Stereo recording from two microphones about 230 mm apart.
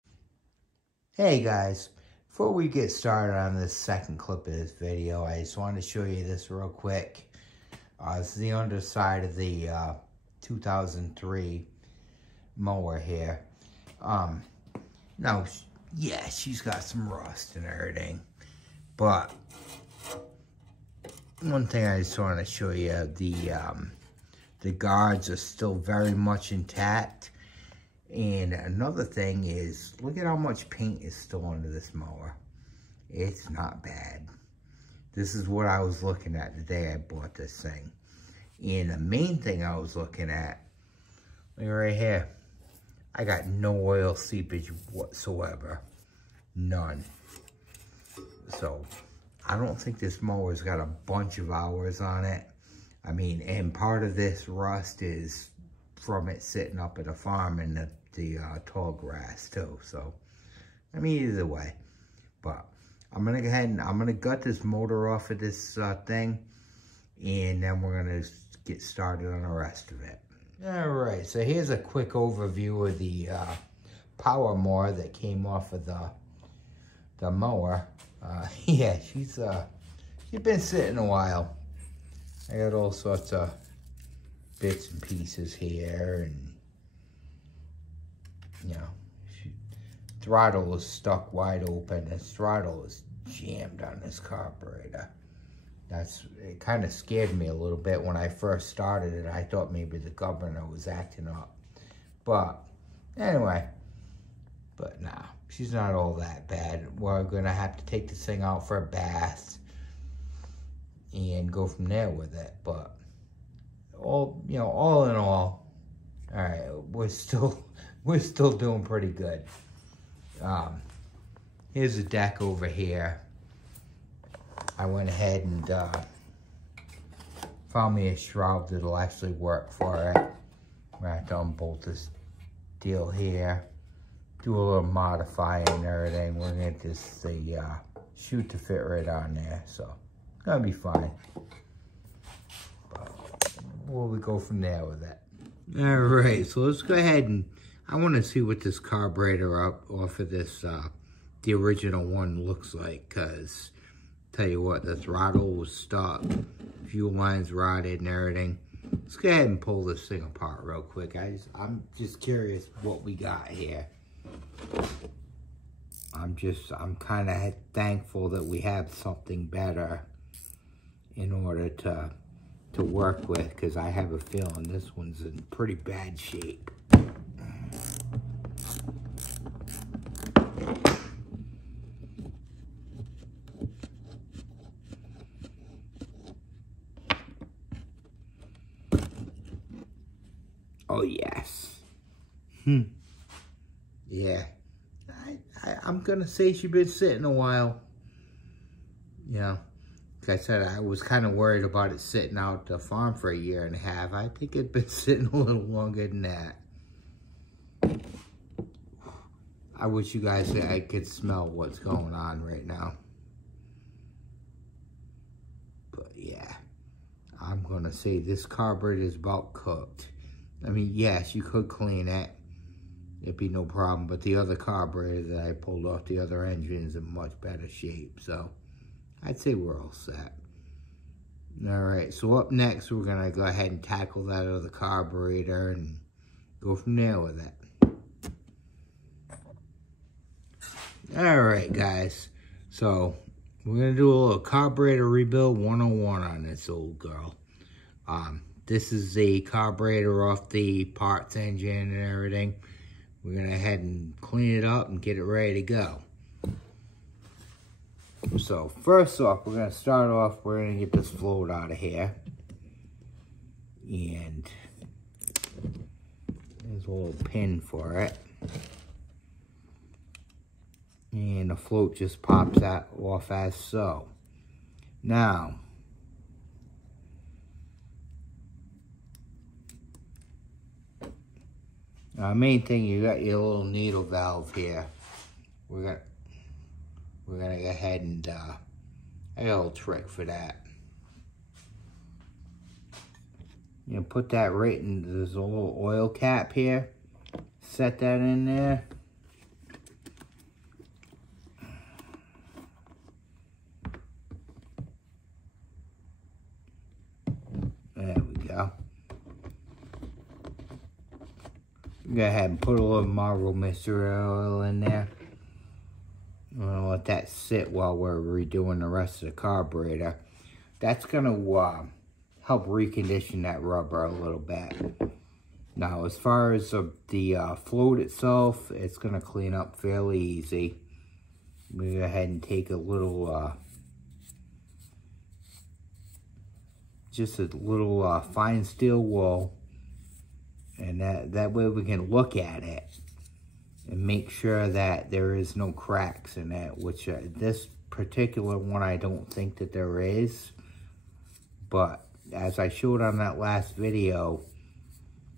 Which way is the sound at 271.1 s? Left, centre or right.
Centre.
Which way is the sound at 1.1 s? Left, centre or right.
Centre.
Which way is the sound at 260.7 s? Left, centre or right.
Centre.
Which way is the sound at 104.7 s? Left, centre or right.
Centre.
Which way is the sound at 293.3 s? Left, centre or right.
Centre.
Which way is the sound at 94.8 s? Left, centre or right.
Centre.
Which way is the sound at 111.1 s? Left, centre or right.
Centre.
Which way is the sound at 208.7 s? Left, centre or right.
Centre.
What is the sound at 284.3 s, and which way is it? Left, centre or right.
Speech, centre.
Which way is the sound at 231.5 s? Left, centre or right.
Centre.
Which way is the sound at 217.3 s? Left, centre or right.
Centre.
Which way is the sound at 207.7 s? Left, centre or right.
Centre.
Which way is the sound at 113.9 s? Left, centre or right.
Centre.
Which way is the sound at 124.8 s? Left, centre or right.
Centre.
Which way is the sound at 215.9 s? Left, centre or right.
Centre.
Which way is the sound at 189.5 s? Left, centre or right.
Centre.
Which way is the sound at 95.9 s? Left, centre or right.
Centre.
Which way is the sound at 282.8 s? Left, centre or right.
Centre.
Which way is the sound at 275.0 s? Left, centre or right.
Centre.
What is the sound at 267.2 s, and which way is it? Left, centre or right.
Speech, centre.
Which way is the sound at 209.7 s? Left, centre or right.
Centre.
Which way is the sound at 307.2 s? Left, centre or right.
Centre.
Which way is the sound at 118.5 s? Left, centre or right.
Centre.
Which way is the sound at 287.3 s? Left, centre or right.
Centre.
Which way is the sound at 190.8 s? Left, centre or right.
Centre.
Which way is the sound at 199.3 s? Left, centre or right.
Centre.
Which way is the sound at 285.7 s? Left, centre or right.
Centre.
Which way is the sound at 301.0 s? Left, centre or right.
Centre.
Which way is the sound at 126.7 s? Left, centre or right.
Centre.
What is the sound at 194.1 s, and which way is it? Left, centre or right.
Speech, centre.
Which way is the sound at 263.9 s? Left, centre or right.
Centre.